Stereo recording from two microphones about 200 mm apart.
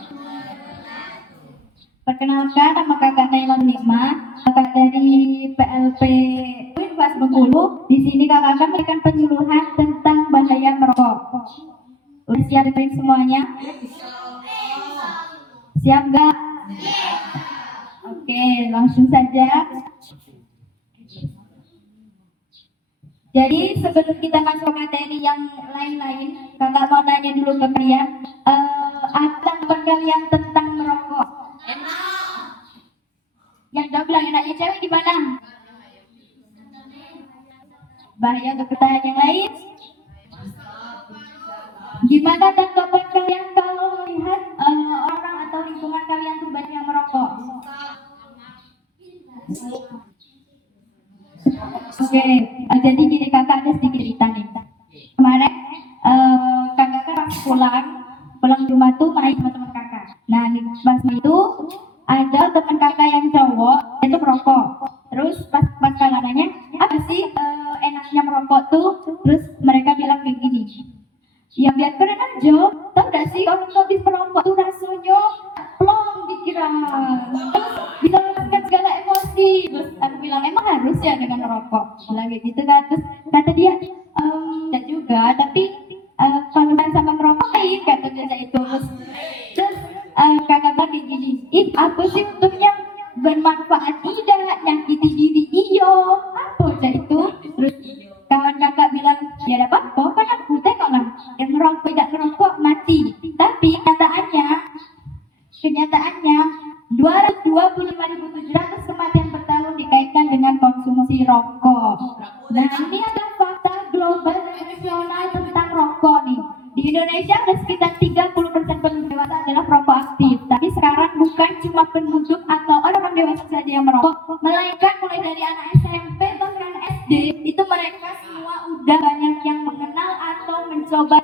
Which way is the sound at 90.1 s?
15° left (ahead or behind).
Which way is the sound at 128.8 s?
10° left (ahead or behind).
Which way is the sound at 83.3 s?
15° left (ahead or behind).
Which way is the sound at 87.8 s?
15° left (ahead or behind).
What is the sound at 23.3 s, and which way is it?
A woman's voice, 10° left (ahead or behind).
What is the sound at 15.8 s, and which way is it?
Child singing, 15° left (ahead or behind).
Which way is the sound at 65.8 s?
15° left (ahead or behind).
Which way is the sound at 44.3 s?
15° left (ahead or behind).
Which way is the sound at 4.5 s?
15° left (ahead or behind).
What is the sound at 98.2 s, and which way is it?
Music, 15° left (ahead or behind).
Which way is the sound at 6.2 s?
15° left (ahead or behind).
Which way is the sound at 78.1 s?
15° left (ahead or behind).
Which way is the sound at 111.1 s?
15° left (ahead or behind).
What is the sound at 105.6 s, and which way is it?
Child singing, 15° left (ahead or behind).